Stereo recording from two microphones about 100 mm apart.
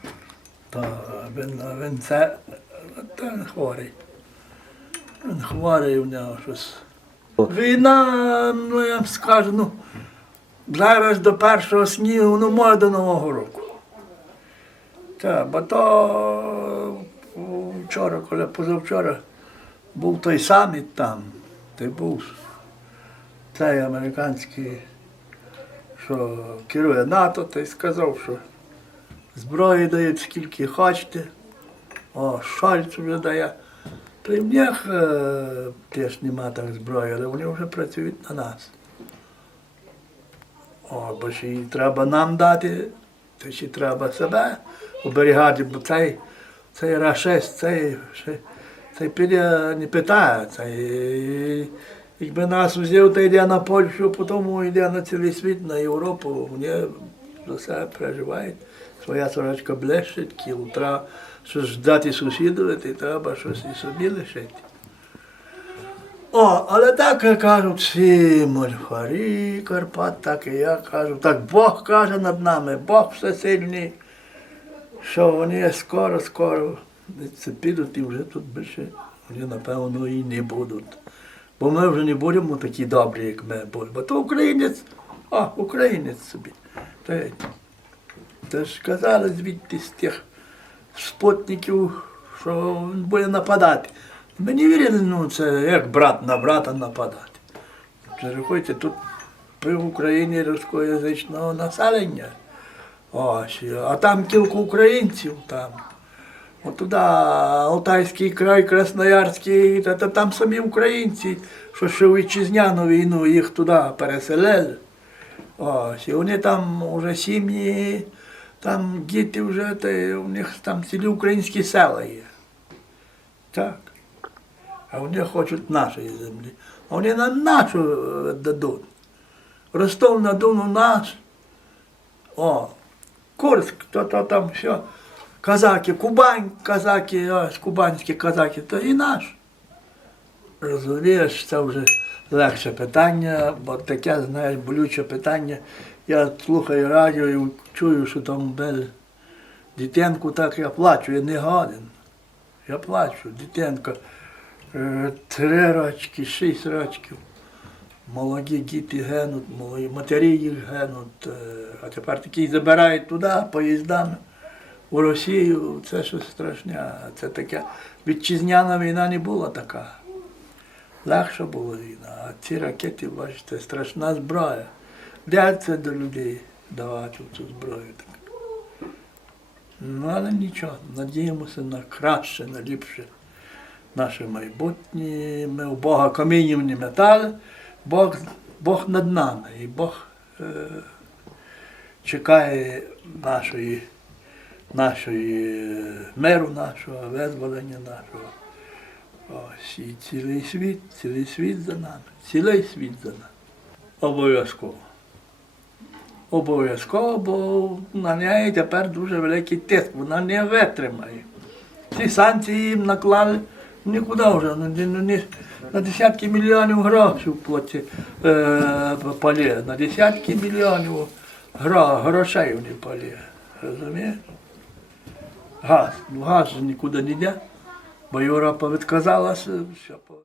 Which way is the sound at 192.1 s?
5° left (ahead or behind).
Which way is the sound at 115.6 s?
5° left (ahead or behind).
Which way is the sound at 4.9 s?
20° left (ahead or behind).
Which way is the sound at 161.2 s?
5° left (ahead or behind).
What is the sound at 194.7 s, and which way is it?
Speech, 5° left (ahead or behind).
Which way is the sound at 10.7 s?
Centre (ahead or behind).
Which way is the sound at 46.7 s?
Centre (ahead or behind).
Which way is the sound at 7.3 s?
20° right (ahead or behind).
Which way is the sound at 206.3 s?
5° left (ahead or behind).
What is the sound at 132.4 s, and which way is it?
Speech, centre (ahead or behind).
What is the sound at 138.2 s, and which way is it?
Speech, centre (ahead or behind).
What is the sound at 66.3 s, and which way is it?
A man's voice, centre (ahead or behind).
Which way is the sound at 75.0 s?
Centre (ahead or behind).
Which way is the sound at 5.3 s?
Centre (ahead or behind).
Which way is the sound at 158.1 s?
5° left (ahead or behind).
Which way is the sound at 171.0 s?
5° left (ahead or behind).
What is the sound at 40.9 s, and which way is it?
Speech, centre (ahead or behind).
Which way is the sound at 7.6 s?
Centre (ahead or behind).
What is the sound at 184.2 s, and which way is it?
Speech, centre (ahead or behind).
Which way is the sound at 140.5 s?
5° left (ahead or behind).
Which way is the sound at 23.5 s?
5° right (ahead or behind).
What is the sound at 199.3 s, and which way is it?
Speech, centre (ahead or behind).